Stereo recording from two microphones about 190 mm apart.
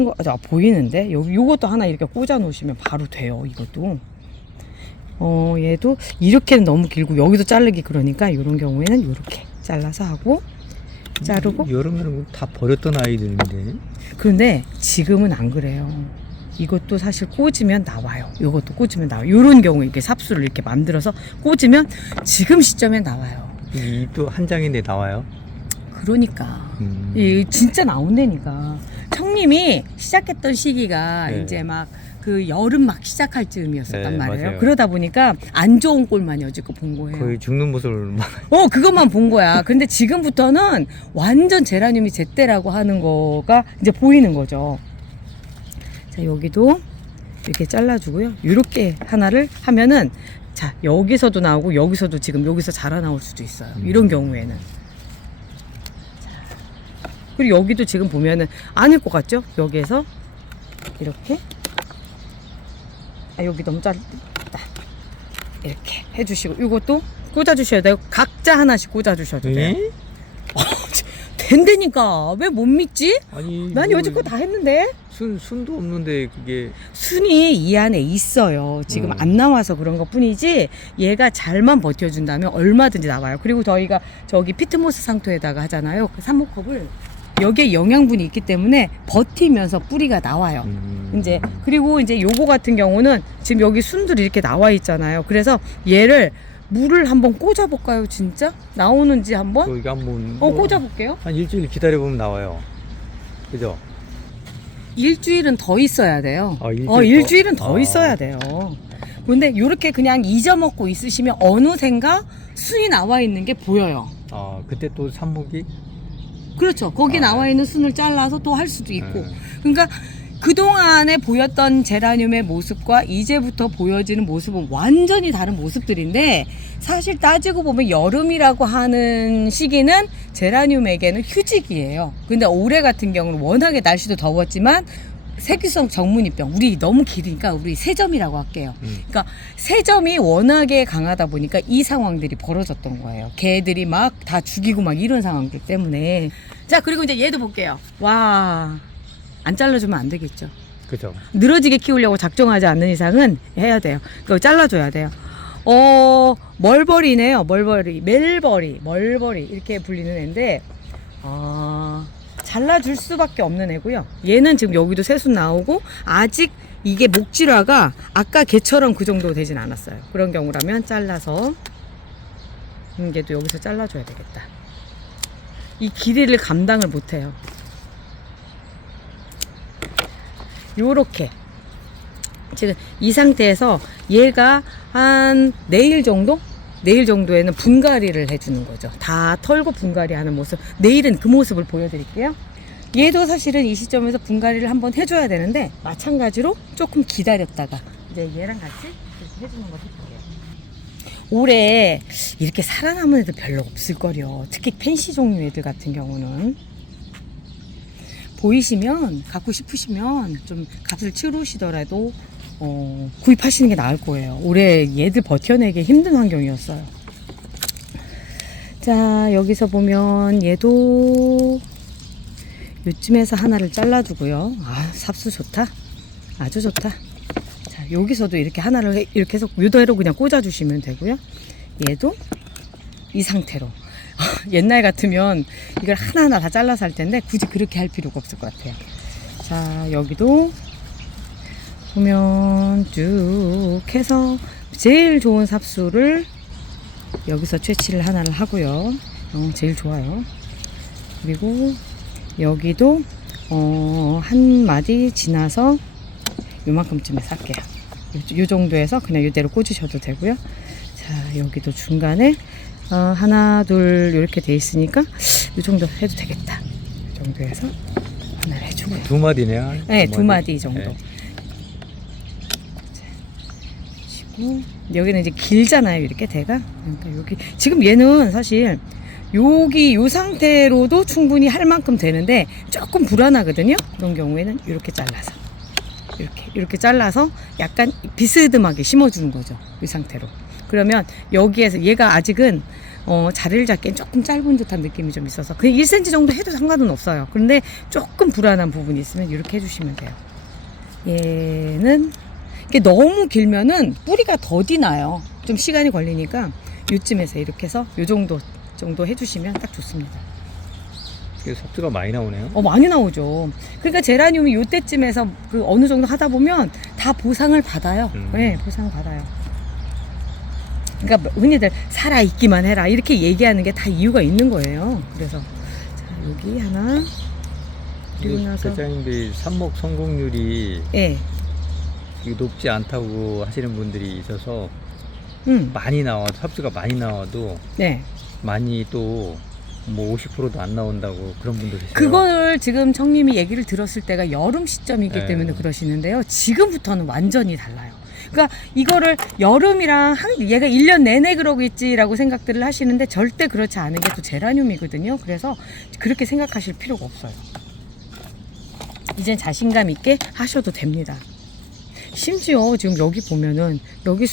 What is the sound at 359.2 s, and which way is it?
Speech, 70° left (ahead or behind).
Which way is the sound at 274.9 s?
60° left (ahead or behind).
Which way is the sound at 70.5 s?
75° left (ahead or behind).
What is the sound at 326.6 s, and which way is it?
Speech, 65° left (ahead or behind).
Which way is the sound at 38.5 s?
65° left (ahead or behind).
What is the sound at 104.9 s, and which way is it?
Speech, 75° left (ahead or behind).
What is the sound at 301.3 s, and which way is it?
Speech, 65° left (ahead or behind).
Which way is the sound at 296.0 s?
65° left (ahead or behind).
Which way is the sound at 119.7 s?
60° left (ahead or behind).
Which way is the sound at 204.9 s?
60° left (ahead or behind).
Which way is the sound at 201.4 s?
65° left (ahead or behind).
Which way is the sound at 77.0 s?
70° left (ahead or behind).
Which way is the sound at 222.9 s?
55° left (ahead or behind).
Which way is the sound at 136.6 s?
60° left (ahead or behind).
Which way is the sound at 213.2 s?
60° left (ahead or behind).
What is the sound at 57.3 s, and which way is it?
Speech, 70° left (ahead or behind).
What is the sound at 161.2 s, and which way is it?
Speech, 45° left (ahead or behind).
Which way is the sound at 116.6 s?
50° left (ahead or behind).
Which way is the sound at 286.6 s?
65° left (ahead or behind).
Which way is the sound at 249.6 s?
60° left (ahead or behind).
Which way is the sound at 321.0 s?
55° left (ahead or behind).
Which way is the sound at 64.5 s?
70° left (ahead or behind).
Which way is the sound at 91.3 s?
65° left (ahead or behind).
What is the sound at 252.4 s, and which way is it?
Speech, 55° left (ahead or behind).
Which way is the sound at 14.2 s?
70° left (ahead or behind).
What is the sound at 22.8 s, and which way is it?
Speech, 65° left (ahead or behind).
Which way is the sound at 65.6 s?
60° left (ahead or behind).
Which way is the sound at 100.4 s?
75° left (ahead or behind).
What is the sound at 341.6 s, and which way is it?
Speech, 65° left (ahead or behind).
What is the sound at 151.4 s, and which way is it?
Speech, 75° left (ahead or behind).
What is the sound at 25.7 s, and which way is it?
Speech, 65° left (ahead or behind).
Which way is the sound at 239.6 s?
50° left (ahead or behind).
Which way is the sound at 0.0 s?
50° left (ahead or behind).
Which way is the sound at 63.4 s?
55° left (ahead or behind).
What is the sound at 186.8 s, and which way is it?
Speech, 65° left (ahead or behind).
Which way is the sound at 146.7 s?
75° left (ahead or behind).